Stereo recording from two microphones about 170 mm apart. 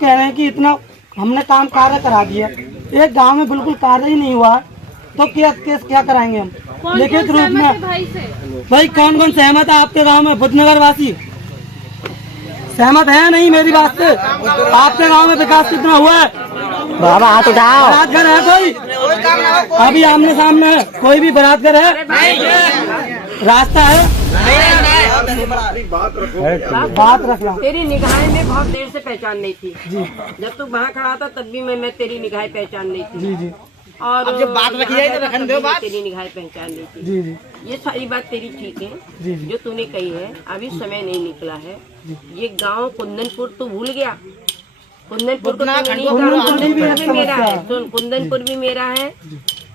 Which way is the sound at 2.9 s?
40° left (ahead or behind).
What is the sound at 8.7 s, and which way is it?
Speech, 45° left (ahead or behind).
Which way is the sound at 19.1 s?
30° left (ahead or behind).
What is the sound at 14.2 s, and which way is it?
Speech, 60° left (ahead or behind).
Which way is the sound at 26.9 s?
40° left (ahead or behind).